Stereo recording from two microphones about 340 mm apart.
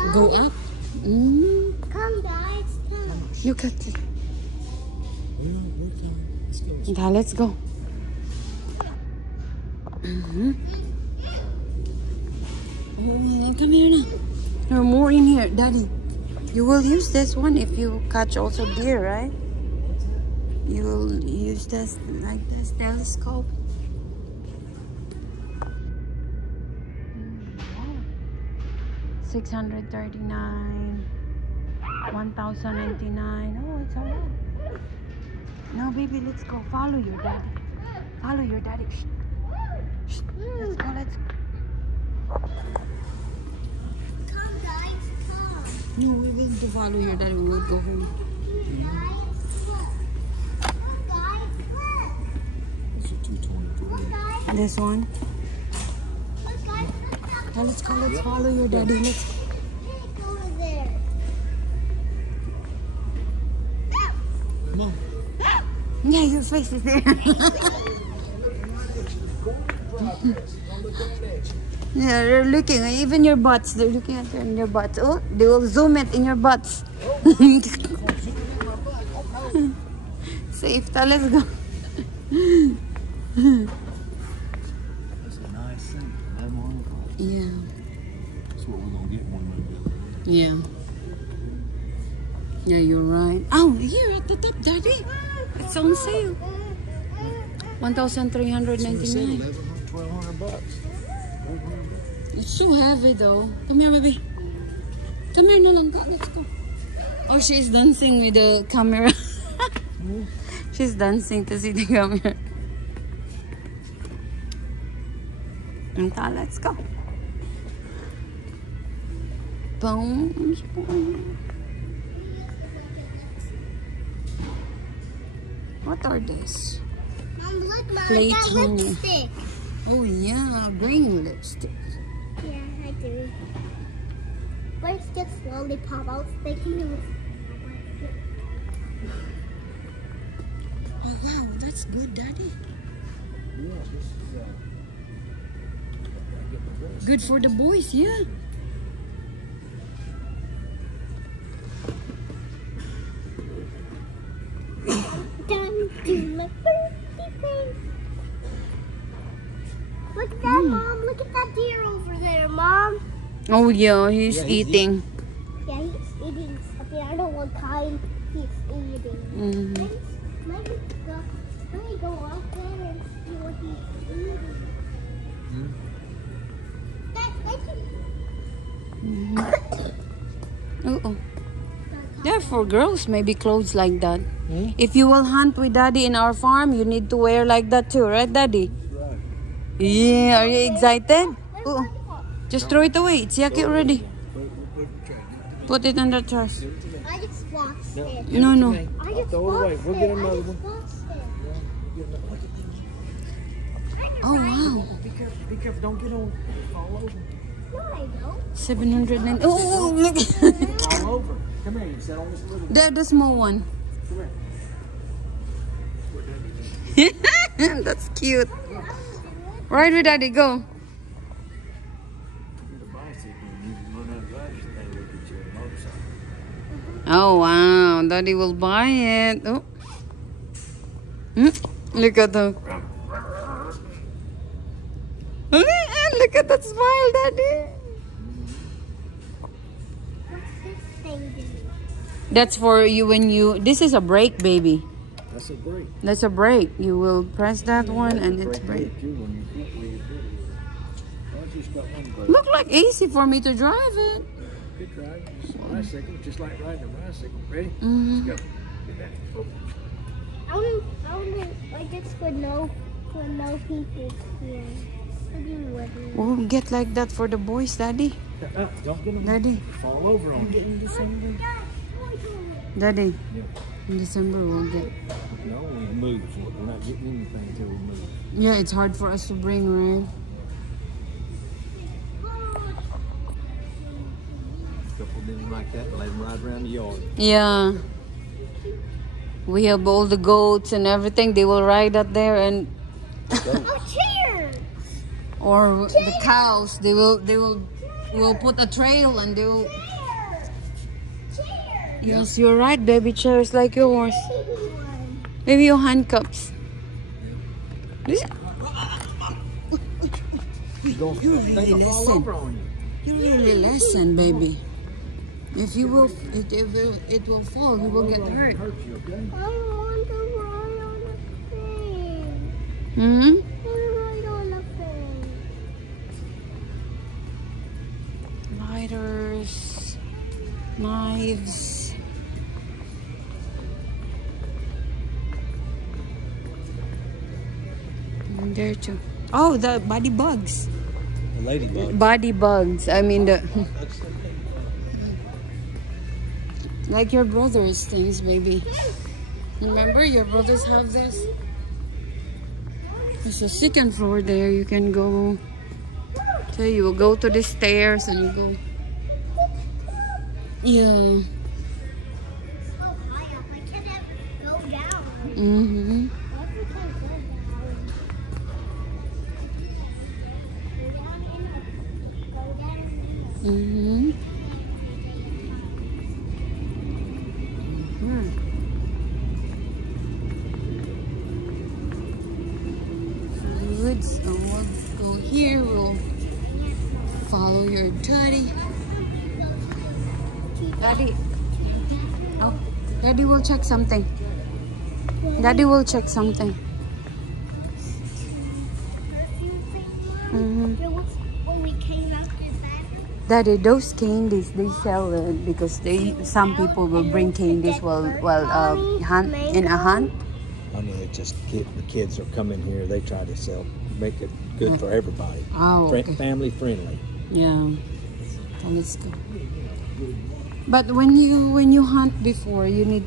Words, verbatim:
Go up? Mm. Come guys, come. Look at it. Yeah, let's go. Mm-hmm. Oh, come here now. There are more in here, Daddy. You will use this one if you catch also deer, right? You will use this like this telescope. six hundred thirty-nine, one thousand ninety-nine. Oh, it's alright. No, baby, let's go. Follow your daddy. Follow your daddy. Shh. Shh. Let's go, let's go. Come, guys, come. No, we will do follow your daddy. We will go home. This one. Now let's go, let's follow your daddy. Let's go over there. Come on. Yeah, your face is there. Yeah, they're looking. Even your butts. They're looking at your, in your butts. Oh, they will zoom it in your butts. Safe. Now let's go. Yeah. That's what we're gonna get one day. Yeah. Yeah, you're right. Oh, here at the top, Daddy. It's on sale. One thousand three hundred ninety-nine. Twelve hundred bucks. It's so heavy, though. Come here, baby. Come here, Nalangka. Let's go. Oh, she's dancing with the camera. She's dancing to see the camera. Let's go. Bones. What are these? Mom, look, Mom, I got lipstick. Oh yeah, green lipstick. Yeah, I do. Where's just lollipop? I was thinking it was. Oh wow, that's good, Daddy. Yeah, this is, uh, good for the boys, yeah. Look at that, mm. Mom. Look at that deer over there, Mom. Oh, yeah, he's, yeah, he's eating. eating. Yeah, he's eating. I don't know what kind he's eating. Mm-hmm. Let me go, let me go up there and see what he's eating. Mm. Mm-hmm. Uh oh. They're for girls, maybe clothes like that. Hmm? If you will hunt with Daddy in our farm, you need to wear like that too, right, Daddy? That's right. Yeah, are you excited? Oh, just throw it away. It's yucky already. Put it in the trash. I just washed it. No, no. I just washed it. We'll get another one. Oh wow. Be careful, be careful, don't get on. Fall over. No, I don't. seven hundred ninety. Oh, look. All over. Come here, you sit on this little. They're the small one. Come here. That's cute. Ride with Daddy, go. Oh wow, Daddy will buy it. Oh. Look at the Look at that smile, Daddy. What's this thing doing? That's for you when you this is a brake, baby. That's a brake. That's a brake. You will press that yeah, one and it's brake. Look like easy for me to drive it. Good drive. Just a bicycle, just like riding a bicycle. Ready? Mm-hmm. Let's go. Get that. Oh. I want, I want, I just for no, for no people here. We'll get like that for the boys, Daddy. Uh, don't get them. Daddy. Fall over on you. In December. Daddy. Yeah. In December we'll get. No, we move. We're not getting anything until we move. Yeah, it's hard for us to bring, right? Couple of like that, let them ride around the yard. Yeah. We have all the goats and everything. They will ride up there and. Oh, cheers! Or cheers! The cows. They will. They will. Will put a trail and they will. Cheers! Cheers! Yes, you're right, baby. Chairs like yours. Maybe your handcuffs. You really listen. You really listen, baby. If you will, it, it will, it will fall. You will get hurt. I want to ride on the thing. Mm-hmm. I want to ride on the thing. Lighters, knives. And there too. Oh, the body bugs. The ladybug. Body bugs. I mean the. Like your brother's things, baby. Remember, your brothers have this? There's a second floor there. You can go. So you will go to the stairs and you go. Yeah. Mm-hmm. Mm-hmm. So we'll go here, we'll follow your daddy. Daddy. Oh, Daddy will check something. Daddy will check something. Mm-hmm. Daddy, those candies, they sell it because they some people will bring candies while while uh, hunt in a hunt. I mean, it's just kid, the kids are coming here. They try to sell, make it good for everybody. Oh, okay. Family friendly. Yeah. So let's go. But when you when you hunt before, you need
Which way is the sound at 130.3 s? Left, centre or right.
Centre.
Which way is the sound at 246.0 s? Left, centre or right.
Centre.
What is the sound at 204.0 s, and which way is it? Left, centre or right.
Speech, right.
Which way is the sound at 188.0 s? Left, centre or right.
Centre.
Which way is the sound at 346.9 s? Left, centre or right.
Centre.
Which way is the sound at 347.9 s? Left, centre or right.
Right.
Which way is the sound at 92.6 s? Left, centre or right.
Right.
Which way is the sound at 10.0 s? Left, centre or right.
Centre.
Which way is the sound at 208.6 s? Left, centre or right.
Centre.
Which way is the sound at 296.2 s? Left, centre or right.
Centre.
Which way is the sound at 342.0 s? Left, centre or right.
Centre.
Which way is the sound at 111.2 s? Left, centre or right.
Centre.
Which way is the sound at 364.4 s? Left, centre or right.
Centre.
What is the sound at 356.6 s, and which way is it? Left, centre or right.
Speech, centre.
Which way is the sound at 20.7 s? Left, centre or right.
Centre.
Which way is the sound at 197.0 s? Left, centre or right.
Left.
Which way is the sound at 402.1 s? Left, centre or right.
Right.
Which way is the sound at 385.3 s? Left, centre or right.
Right.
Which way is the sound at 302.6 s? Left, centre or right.
Centre.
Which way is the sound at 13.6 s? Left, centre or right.
Centre.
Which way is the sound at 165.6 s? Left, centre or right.
Centre.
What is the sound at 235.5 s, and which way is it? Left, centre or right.
Speech, centre.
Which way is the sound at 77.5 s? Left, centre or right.
Centre.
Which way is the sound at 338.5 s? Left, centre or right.
Centre.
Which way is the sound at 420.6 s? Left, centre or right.
Centre.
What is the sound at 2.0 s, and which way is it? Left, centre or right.
Child singing, centre.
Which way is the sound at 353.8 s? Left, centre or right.
Centre.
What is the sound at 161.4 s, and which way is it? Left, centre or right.
Children playing, centre.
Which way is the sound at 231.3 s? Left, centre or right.
Centre.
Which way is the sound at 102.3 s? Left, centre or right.
Right.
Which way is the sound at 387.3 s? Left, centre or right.
Right.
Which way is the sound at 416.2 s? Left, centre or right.
Centre.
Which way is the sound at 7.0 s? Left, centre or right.
Centre.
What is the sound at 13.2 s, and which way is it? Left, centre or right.
Music, right.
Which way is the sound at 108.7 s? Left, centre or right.
Centre.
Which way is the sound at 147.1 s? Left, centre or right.
Right.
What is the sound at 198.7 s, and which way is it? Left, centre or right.
Speech, left.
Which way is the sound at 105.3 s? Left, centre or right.
Right.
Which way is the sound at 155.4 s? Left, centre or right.
Centre.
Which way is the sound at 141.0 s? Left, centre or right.
Right.